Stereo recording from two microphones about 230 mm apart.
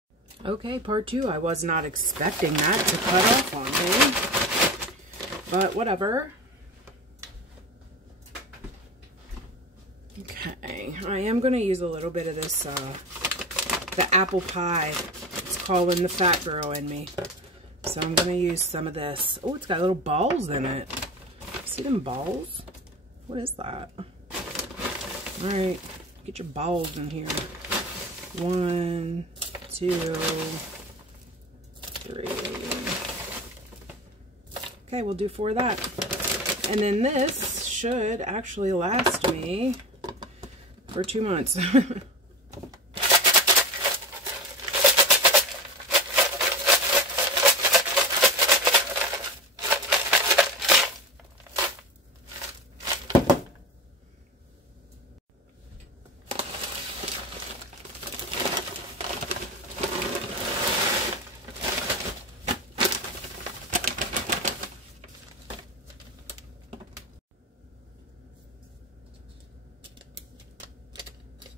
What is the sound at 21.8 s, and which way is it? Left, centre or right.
Speech, right.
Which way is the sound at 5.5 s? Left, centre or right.
Right.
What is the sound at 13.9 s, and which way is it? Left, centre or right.
Speech, right.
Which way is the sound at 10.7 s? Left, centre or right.
Right.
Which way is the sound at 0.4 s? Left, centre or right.
Right.